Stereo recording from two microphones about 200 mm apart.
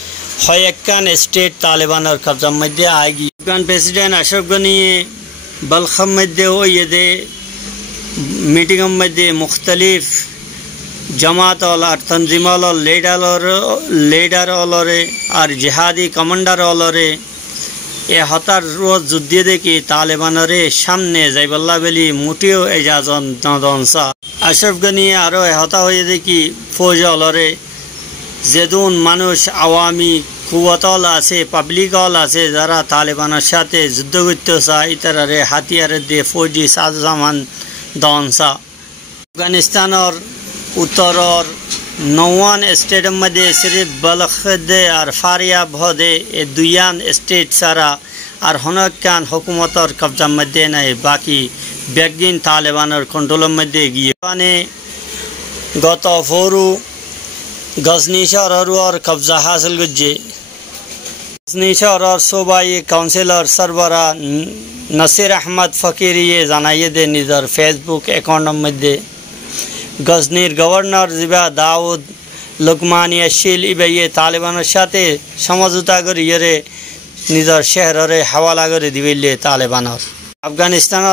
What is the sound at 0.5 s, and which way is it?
Speech, 35° left (ahead or behind).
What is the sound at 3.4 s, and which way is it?
A man's voice, 15° left (ahead or behind).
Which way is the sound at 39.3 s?
15° left (ahead or behind).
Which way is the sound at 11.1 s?
10° left (ahead or behind).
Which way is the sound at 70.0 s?
5° left (ahead or behind).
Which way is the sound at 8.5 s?
10° left (ahead or behind).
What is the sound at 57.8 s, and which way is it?
Speech, 20° left (ahead or behind).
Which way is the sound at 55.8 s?
15° left (ahead or behind).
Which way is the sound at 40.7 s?
10° left (ahead or behind).